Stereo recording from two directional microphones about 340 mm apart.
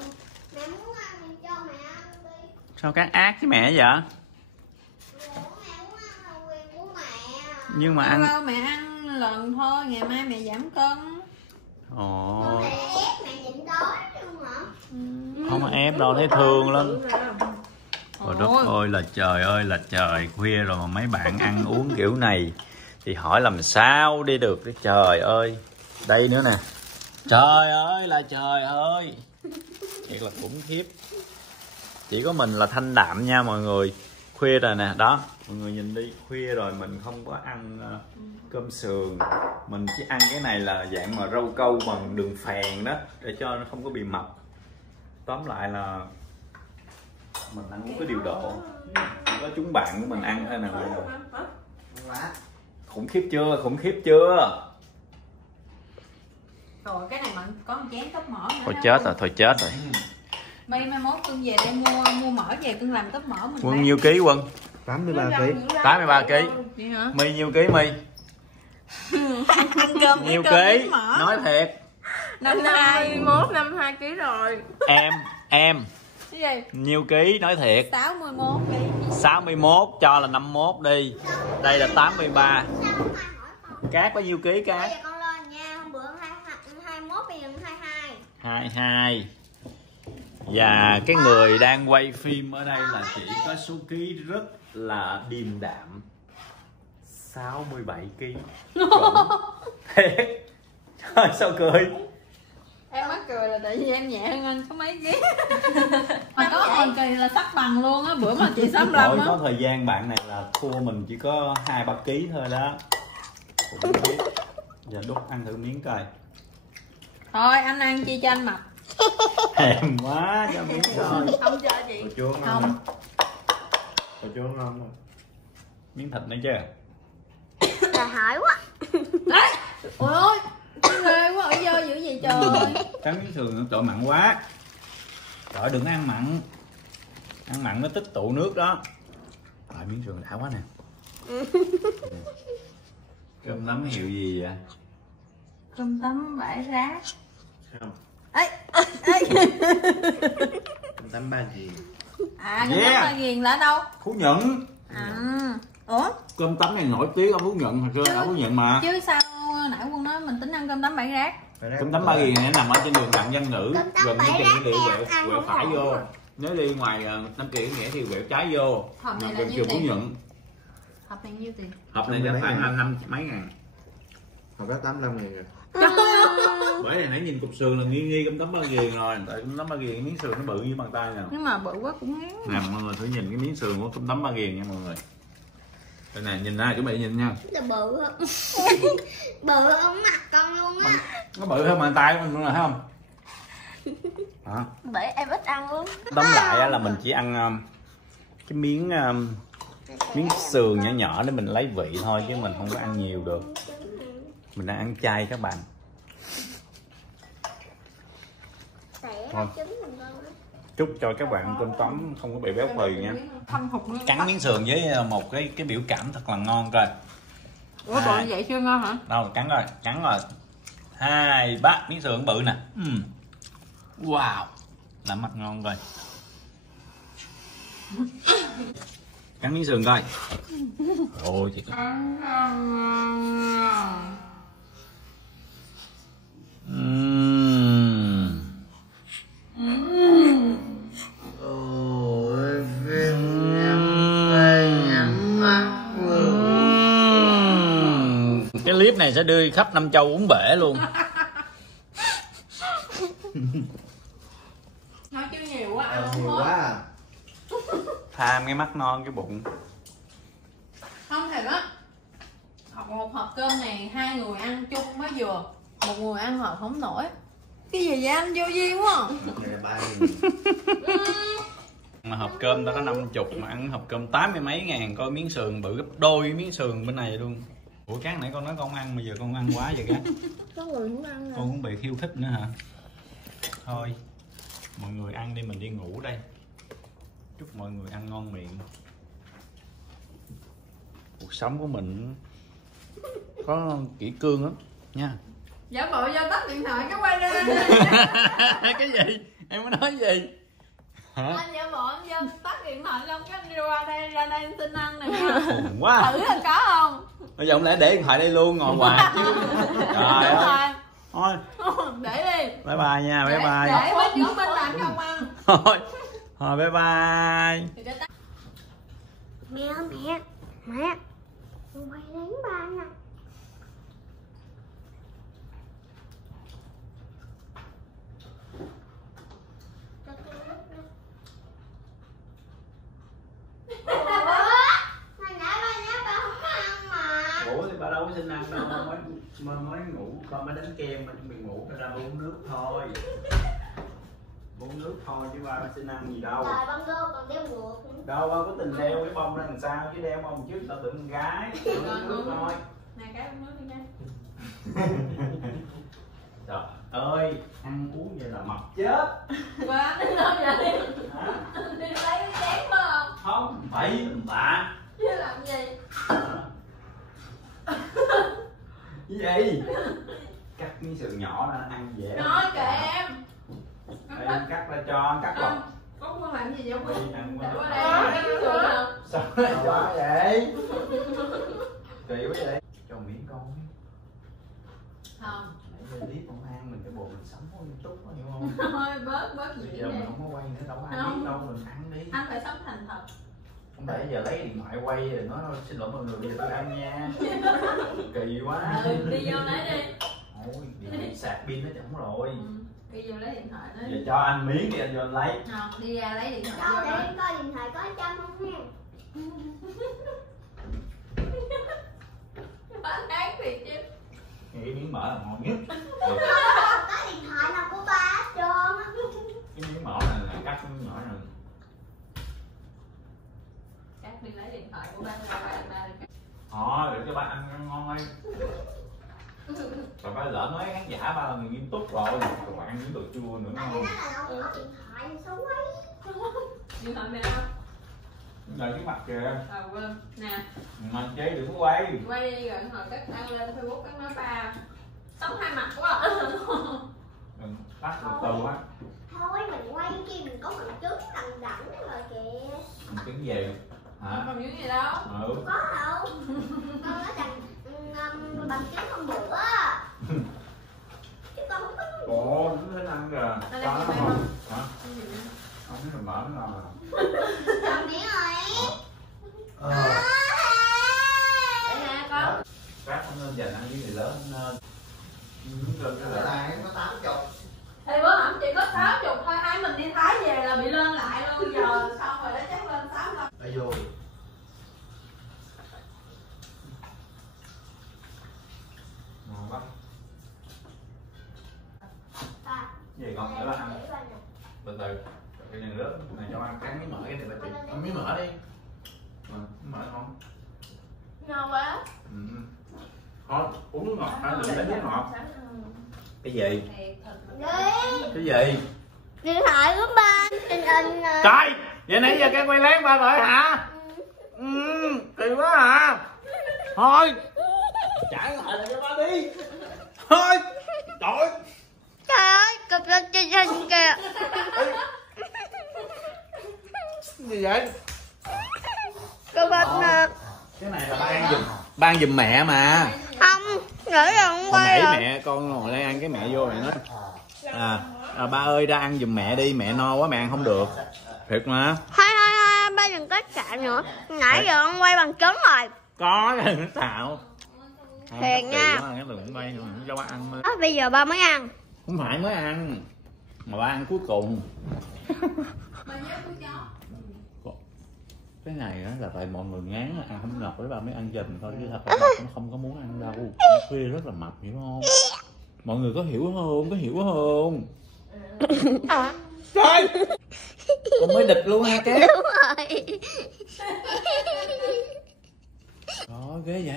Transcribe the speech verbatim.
Mẹ muốn ăn thì cho mẹ ăn đi. Sao cắt ác với mẹ vậy? Ủa, mẹ muốn ăn là quyền của mẹ à. Nhưng mà ăn đâu, mẹ ăn lần thôi, ngày mai mẹ giảm cân. Ồ. Mẹ ép mẹ nhịn đói luôn hả? Ừ. Không ép đâu, thấy thương lắm. Ôi đất ơi là trời ơi là trời, khuya rồi mà mấy bạn ăn uống kiểu này thì hỏi làm sao đi được đấy, trời ơi. Đây nữa nè. Trời ơi là trời ơi. Thiệt là khủng khiếp. Chỉ có mình là thanh đạm nha mọi người. Khuya rồi nè, đó, mọi người nhìn đi, khuya rồi mình không có ăn uh, cơm sườn. Mình chỉ ăn cái này là dạng mà rau câu bằng đường phèn đó, để cho nó không có bị mập. Tóm lại là mình ăn uống có điều độ. Chỉ có chúng bạn của mình ăn thôi nè mọi người. Khủng khiếp chưa, khủng khiếp chưa? Rồi cái này mình có một chén tóp mỡ nữa. Thôi chết rồi, thôi chết rồi. Mai mai mốt Cưng về đây mua mua mỡ về Cưng làm tóp mỡ mình. Quân nhiêu ký Quân? tám mươi ba ký. tám mươi ba ký. My nhiêu ký My? Ăn cơm nhiêu ký? Nói thiệt. năm hai mươi mốt, năm mươi hai ký rồi. Em, em. Cái gì? Nhiêu ký nói thiệt? sáu mươi mốt ký. sáu mươi mốt cho là năm mươi mốt đi. Đây là tám mươi ba. Cát bao nhiêu ký Cát? Bây giờ con lên nha, hôm bữa hai mươi mốt bây giờ hai mươi hai. hai mươi hai. Và cái người đang quay phim ở đây là chỉ có số ký rất là điềm đạm, sáu mươi bảy ký. Thiệt. Trời sao cười? Em mắc cười là tại vì em nhẹ hơn anh có mấy ký. Mà có hồi kỳ là sắp bằng luôn á, bữa mà chị sáu mươi lăm á. Có thời gian bạn này là thua mình chỉ có hai ba ký thôi đó. Giờ đút ăn thử miếng coi. Thôi anh ăn chi cho anh mập. Thèm quá cho miếng thôi. Không cho chị. Ủa, không. Ủa, chưa ngon. Miếng thịt nữa chứ. Trời hỏi quá. Ôi ơi, ghê quá, ở dơ dữ vậy trời. Cắn miếng sườn chỗ mặn quá. Trời đừng ăn mặn. Ăn mặn nó tích tụ nước đó. Rồi miếng sườn đã quá nè. Cơm tấm hiệu gì vậy? Cơm tấm bãi rác. Không. Ê, ê. Năm ba Giềng. À cơm yeah. Tấm Ba Giềng là đâu? Phú Nhuận. À. Ủa? Cơm tấm này nổi tiếng ở Phú Nhuận, hồi xưa ở Phú Nhuận mà. Chứ sao nãy Quân nói mình tính ăn cơm tấm Bãi Rác. Cơm tấm Ba Giềng này nằm ở trên đường Đặng Văn Ngữ, gần cái chừng đi quẹo quẹo phải vô. Nếu đi ngoài Nam Kỳ Nghĩa thì quẹo trái vô. Hộp này là nhiêu tiền? Phú Nhuận. Hộp này nhiêu tiền? Hộp này chắc khoảng năm mấy ngàn. Hộp đó tám mươi lăm ngàn rồi. Bởi này nãy nhìn cục sườn là nghi nghi cơm tấm Ba Giềng rồi, tại cơm tấm Ba Giềng miếng sườn nó bự như bàn tay nè. Nhưng mà bự quá cũng ngán. Nè mọi người thử nhìn cái miếng sườn của cơm tấm Ba Giềng nha mọi người. Đây nè, nhìn ra chuẩn bị nhìn nha. Nó bự không? Bự không mặt con luôn á. Nó bự hơn bàn tay mình luôn rồi thấy không? Hả? Bởi em ít ăn luôn. Tóm lại là mình chỉ ăn cái miếng miếng sườn nhỏ nhỏ để mình lấy vị thôi chứ mình không có ăn nhiều được. Mình đang ăn chay các bạn. Thôi. Chúc cho các bạn cơm tấm không có bị béo phì nha. Cắn miếng sườn với một cái cái biểu cảm thật là ngon coi. Ủa bộ như vậy chưa ngon hả? Đâu cắn rồi, cắn rồi. Hai ba miếng sườn bự nè. uhm. Wow, làm mặt ngon rồi. Cắn miếng sườn coi. Ôi thiệt. uhm. Cái clip này sẽ đưa khắp năm châu bốn bể luôn. Nói chứ nhiều quá, ăn nhiều quá à. Tham cái mắt non cái bụng. Không thiệt á. Một hộp cơm này hai người ăn chung mới vừa. Một người ăn hộp không nổi. Cái gì vậy anh vô duyên quá à? Mà hộp cơm đó có năm mươi mà ăn hộp cơm tám mươi mấy ngàn, coi miếng sườn bự gấp đôi miếng sườn bên này luôn. Ủa Cát nãy con nói con ăn mà giờ con ăn quá vậy Cát. Có người không ăn. Con cũng bị khiêu khích nữa hả? Thôi mọi người ăn đi, mình đi ngủ đây. Chúc mọi người ăn ngon miệng. Cuộc sống của mình có kỷ cương lắm nha. Giả bộ do tắt điện thoại cái quay ra. Cái gì? Em mới nói gì? Hả? Anh giả bộ anh dân tắt điện thoại xong cái anh đi ra đây, ra đây anh xin ăn này. Khùng quá. Thử anh có không? Bây giờ không lẽ để điện thoại đây luôn ngồi hoài chứ. Trời ơi. Thôi. Để đi. Bye bye nha, bye bye. Để mấy chứng minh làm không ăn. Thôi. Thôi bye bye. Mẹ mẹ. Mẹ. Quay đến ba nè. Ba đâu có xin ăn đâu, mới mới, mới ngủ, con mới đánh kem mình mình ngủ ra uống nước thôi, uống nước thôi chứ ba xin ăn gì đâu. Trời bông đô còn đeo ngược. Đâu ba có tình đeo cái bông ra làm sao chứ đeo bông trước tao tưởng con gái, uống nước thôi. Nè cái uống nước đi nha. Trời ơi, ăn uống vậy là mập chết. Ba ăn đâu vậy? Hả? Đi lấy cái chén phải không? Không, bậy bạ. Chứ làm gì? Cái gì? Cắt miếng sườn nhỏ ra ăn dễ. Nói kệ em. Đây, em cắt ra cho, cắt vào. Có muốn làm gì vậy không? Ăn qua đây. Sao lại quá vậy? Kỳ quá vậy? Cho miếng con. Không. Để clip không ăn mình cái bộ mình sống có nghiêm túc hiểu không? Thôi bớt bớt gì. Bây giờ mình không có quay nữa đâu có ăn biết đâu mình ăn đi. Anh phải sống thành thật. Không để giờ lấy điện thoại quay rồi nói xin lỗi mọi người bây giờ tôi ăn nha. Kỳ quá. Ừ, đi vô lấy đi. Ôi, điện sạc pin nó chẳng rồi. Ừ, đi vô lấy điện thoại đó. Giờ cho anh miếng đi anh vô lấy. Không, đi ra lấy điện thoại. Đâu để em coi điện thoại có trăm không nha. Bán đáng thiệt chứ. Cái miếng mỡ là ngon nhất. Có điện thoại nào của ba hết trơn. Cái miếng mỡ này là cắt miếng mỡ này. Cắt đi lấy điện thoại của ba ra ba ba được. Thôi để cho ba ăn, ăn ngon đi. Rồi ba lỡ nói khán giả ba là người nghiêm túc rồi, rồi ăn những đồ chua nữa ngon. Anh nói là đâu có điện thoại xấu quá. Điện thoại mẹ không? Rồi cái mặt kìa. Ờ quên. Nè. Mà chế đừng có quay. Quay đi rồi hồi các đăng lên Facebook các nói ba sống hai mặt quá. Đừng tắt từ từ quá. Thôi mình quay kia mình có bằng chứng đằng đẳng rồi kìa. Bằng chứng gì? Hả? Bằng chứng gì đâu? Ừ. Có đâu. Con nói rằng um, bằng chứng hôm bữa. Chứ con không có. Ồ, nó thích ăn kìa. Có nó không? Hả? Không biết là mở nó nào nào. Cầm miếng rồi. Ờ. Đây nè con. Rác không nên dành ăn với người lớn nên. Cái này có tám mươi. Thì bữa hổm chỉ có sáu mươi thôi, hai mình đi Thái về là bị lên lại luôn, giờ xong rồi đó chắc lên sáu mươi. Đây vô. Ngon quá. Gì con để ba ăn. Từ từ. Cái này rớt, này cho ăn cắn miếng mỡ cái này ba chị. Ăn miếng mỡ đi. Mà, miếng mỡ không? Ngon quá. Ừ. Thôi, uống nước ngọt hả? Đừng lấy nước ngọt. Cái gì? Cái gì? Điện thoại của ba. Trời! Vậy nãy giờ cái quay lén ba rồi hả? Ừ, kỳ quá hả? Thôi! Trả điện thoại lại cho ba đi! Thôi! Trời! Trời ơi! Cục lên trên hình kìa! Gì vậy? Cục lên. Cái này là ba ăn giùm, ba ăn giùm mẹ mà. Không, nghĩ là không quay rồi. Mẹ con ngồi đây ăn cái mẹ vô này nói à, à ba ơi ra ăn giùm mẹ đi, mẹ no quá mẹ ăn không được. Thiệt mà. Thôi thôi thôi, ba đừng có xạo nữa. Nãy giờ con quay bằng chứng rồi. Có đừng có xạo. Thiệt nha. Cái lượng bay rồi cho ba ăn. À, bây giờ ba mới ăn. Không phải mới ăn, mà ba ăn cuối cùng. Cái này á là tại mọi người ngán ăn không ngọt với ba mới ăn dần thôi chứ thật ra cũng không có muốn ăn đâu. Khuya rất là mập hiểu không? Mọi người có hiểu không? Có hiểu không? À. Trời! Con mới địch luôn ha Kép. Đúng rồi. Đó ghê vậy.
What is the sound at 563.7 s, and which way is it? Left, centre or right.
Speech, centre.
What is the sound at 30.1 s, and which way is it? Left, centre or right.
Speech, centre.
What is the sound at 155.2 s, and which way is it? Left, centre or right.
A woman's voice, centre.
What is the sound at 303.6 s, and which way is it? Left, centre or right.
Speech, centre.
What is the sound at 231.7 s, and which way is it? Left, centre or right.
Music, left.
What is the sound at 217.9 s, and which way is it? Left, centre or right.
Speech, centre.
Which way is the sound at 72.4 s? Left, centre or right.
Left.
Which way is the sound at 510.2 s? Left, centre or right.
Centre.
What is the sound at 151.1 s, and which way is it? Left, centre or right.
Speech, left.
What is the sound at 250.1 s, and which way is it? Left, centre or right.
A man's voice, centre.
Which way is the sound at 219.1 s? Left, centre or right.
Centre.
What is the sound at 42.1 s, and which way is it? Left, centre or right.
Speech, centre.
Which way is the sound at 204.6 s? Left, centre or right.
Centre.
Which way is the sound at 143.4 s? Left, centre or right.
Centre.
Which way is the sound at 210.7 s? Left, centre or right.
Centre.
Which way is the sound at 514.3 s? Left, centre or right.
Centre.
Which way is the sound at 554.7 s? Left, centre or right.
Centre.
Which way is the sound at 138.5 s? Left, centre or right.
Centre.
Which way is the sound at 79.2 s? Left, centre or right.
Left.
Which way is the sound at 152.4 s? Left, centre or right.
Centre.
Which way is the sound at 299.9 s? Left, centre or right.
Centre.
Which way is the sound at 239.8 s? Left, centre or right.
Left.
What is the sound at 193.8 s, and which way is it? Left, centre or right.
Speech, centre.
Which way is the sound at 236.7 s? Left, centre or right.
Centre.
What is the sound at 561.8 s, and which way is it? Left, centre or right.
Speech, centre.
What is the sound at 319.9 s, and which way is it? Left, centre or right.
Speech, centre.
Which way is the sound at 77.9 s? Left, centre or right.
Centre.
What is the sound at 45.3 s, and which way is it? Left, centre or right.
Speech, centre.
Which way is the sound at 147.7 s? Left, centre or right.
Left.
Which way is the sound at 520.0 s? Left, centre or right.
Centre.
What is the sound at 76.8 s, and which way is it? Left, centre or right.
A man's voice, left.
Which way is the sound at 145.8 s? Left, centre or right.
Centre.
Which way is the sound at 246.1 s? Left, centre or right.
Centre.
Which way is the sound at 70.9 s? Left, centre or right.
Left.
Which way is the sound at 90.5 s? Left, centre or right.
Left.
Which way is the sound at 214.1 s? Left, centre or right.
Centre.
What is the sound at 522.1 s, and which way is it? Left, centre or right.
Speech, centre.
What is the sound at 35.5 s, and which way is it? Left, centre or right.
Speech, left.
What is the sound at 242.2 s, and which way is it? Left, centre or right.
Music, centre.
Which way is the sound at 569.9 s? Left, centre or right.
Centre.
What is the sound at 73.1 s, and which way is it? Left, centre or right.
A woman's voice, centre.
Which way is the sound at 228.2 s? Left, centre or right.
Right.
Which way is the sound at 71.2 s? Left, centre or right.
Centre.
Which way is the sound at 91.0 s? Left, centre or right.
Left.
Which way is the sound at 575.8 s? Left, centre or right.
Centre.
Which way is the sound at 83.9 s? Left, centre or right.
Centre.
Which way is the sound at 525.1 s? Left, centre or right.
Centre.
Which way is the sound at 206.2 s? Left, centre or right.
Centre.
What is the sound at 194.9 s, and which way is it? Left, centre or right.
Speech, centre.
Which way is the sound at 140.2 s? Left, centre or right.
Centre.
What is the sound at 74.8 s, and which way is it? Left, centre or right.
A man's voice, centre.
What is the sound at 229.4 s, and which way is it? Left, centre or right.
Speech, centre.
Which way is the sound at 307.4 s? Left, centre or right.
Centre.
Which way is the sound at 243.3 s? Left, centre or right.
Centre.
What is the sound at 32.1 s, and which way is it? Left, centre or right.
Speech, centre.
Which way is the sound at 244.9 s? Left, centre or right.
Centre.